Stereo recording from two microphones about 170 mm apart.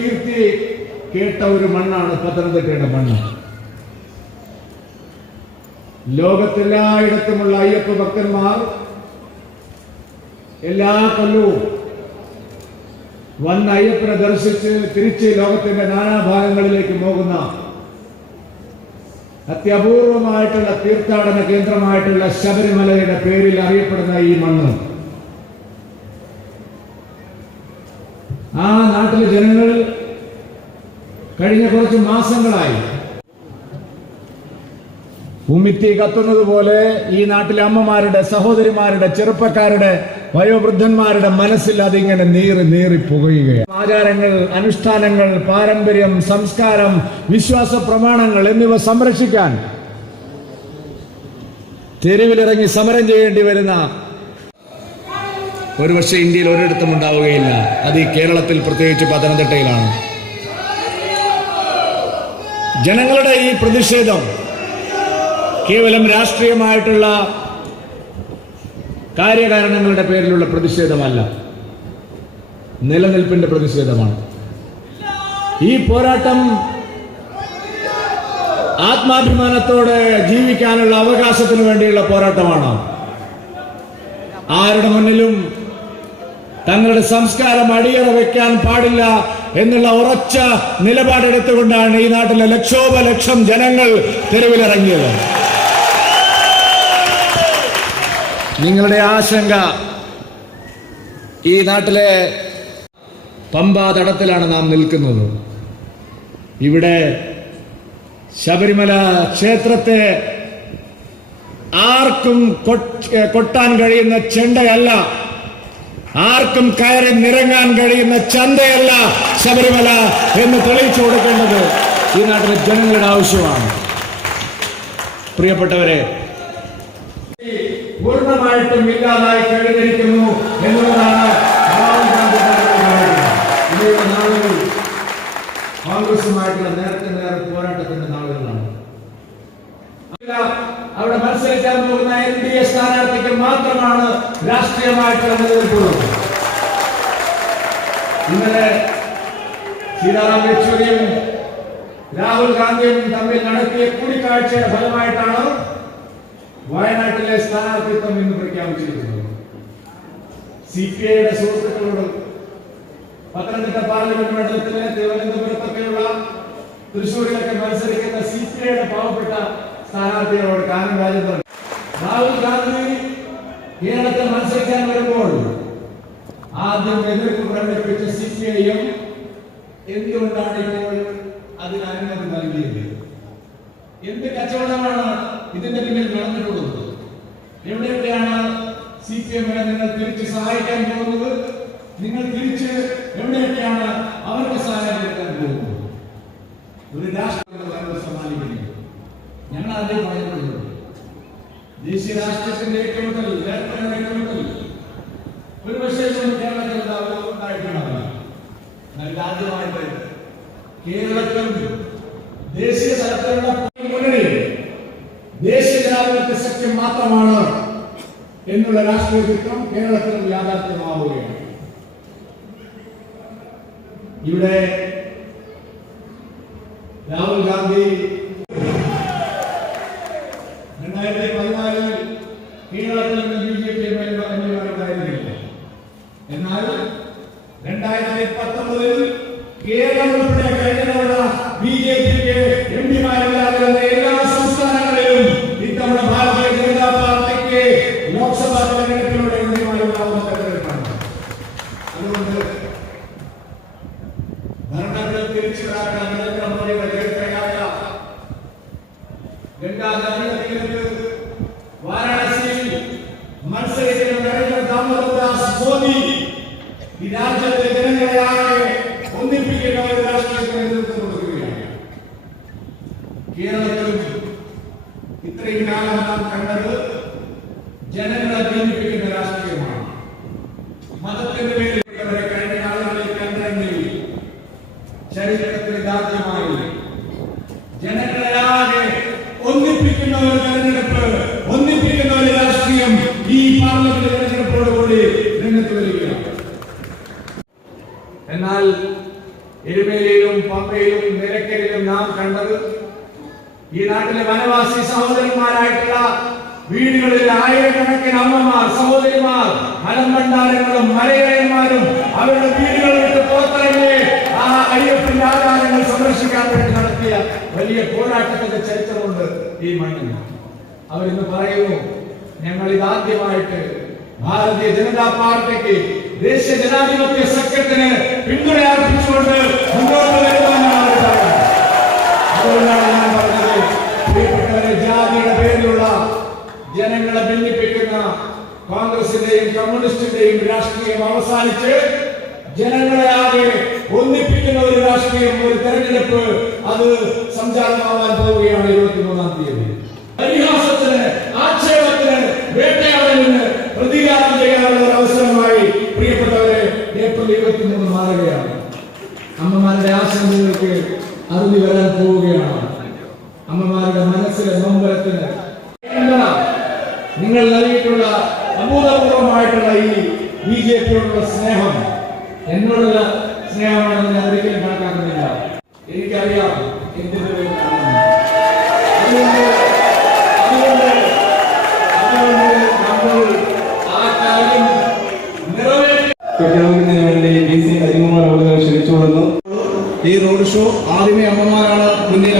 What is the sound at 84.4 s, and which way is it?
A man's voice, 40° right (ahead or behind).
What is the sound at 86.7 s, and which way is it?
A man's voice, 40° right (ahead or behind).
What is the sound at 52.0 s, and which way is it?
A man's voice, 40° right (ahead or behind).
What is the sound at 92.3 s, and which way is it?
A man's voice, 45° right (ahead or behind).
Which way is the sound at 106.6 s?
55° right (ahead or behind).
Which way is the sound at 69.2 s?
35° right (ahead or behind).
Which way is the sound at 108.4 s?
55° right (ahead or behind).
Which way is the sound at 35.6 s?
35° right (ahead or behind).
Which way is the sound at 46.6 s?
50° right (ahead or behind).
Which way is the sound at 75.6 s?
35° right (ahead or behind).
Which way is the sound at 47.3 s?
40° right (ahead or behind).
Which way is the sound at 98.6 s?
20° right (ahead or behind).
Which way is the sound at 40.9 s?
45° right (ahead or behind).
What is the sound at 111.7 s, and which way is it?
A man's voice, 50° right (ahead or behind).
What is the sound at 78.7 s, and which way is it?
A man's voice, 35° right (ahead or behind).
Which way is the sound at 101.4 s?
20° left (ahead or behind).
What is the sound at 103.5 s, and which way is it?
A man's voice, 65° right (ahead or behind).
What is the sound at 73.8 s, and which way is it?
A man's voice, 40° right (ahead or behind).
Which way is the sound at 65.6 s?
45° right (ahead or behind).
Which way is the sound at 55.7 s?
70° right (ahead or behind).